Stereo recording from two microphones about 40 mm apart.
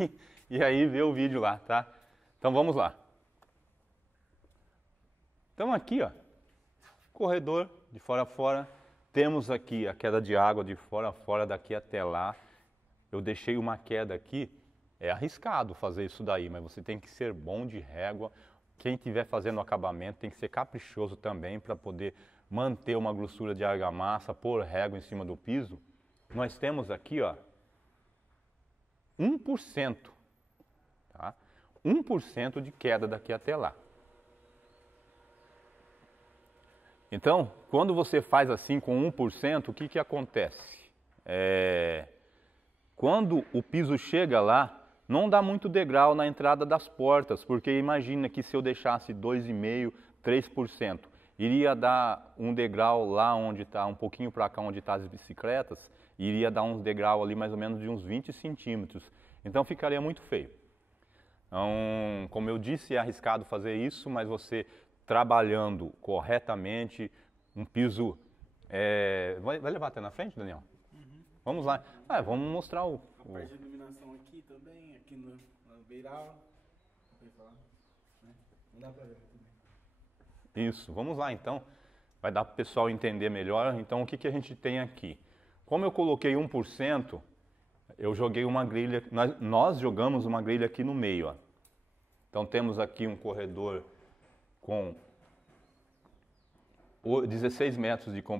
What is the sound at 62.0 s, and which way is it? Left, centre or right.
Speech, centre.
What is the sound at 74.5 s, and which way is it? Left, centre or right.
Speech, right.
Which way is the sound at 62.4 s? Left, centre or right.
Centre.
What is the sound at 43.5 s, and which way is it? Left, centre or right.
A man's voice, right.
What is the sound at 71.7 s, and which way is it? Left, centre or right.
A man's voice, right.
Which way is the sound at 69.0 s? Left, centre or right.
Left.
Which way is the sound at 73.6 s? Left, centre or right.
Right.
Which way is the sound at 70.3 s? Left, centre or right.
Centre.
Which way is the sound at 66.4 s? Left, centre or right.
Right.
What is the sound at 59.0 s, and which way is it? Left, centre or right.
A man's voice, right.